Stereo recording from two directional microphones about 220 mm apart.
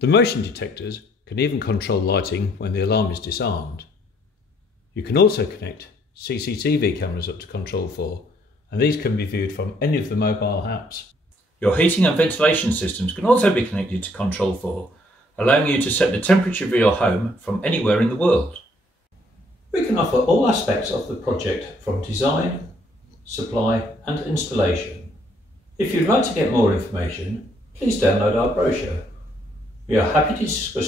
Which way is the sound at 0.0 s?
50° left (ahead or behind).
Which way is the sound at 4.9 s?
45° left (ahead or behind).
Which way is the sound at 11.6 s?
5° left (ahead or behind).